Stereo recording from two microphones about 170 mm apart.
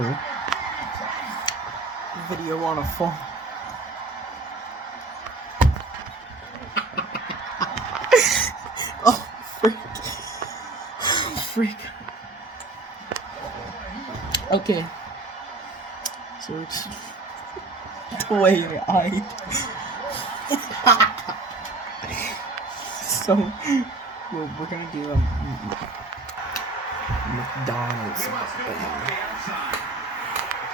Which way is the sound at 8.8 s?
20° left (ahead or behind).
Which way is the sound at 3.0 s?
Centre (ahead or behind).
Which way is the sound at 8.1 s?
5° right (ahead or behind).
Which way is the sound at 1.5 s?
25° left (ahead or behind).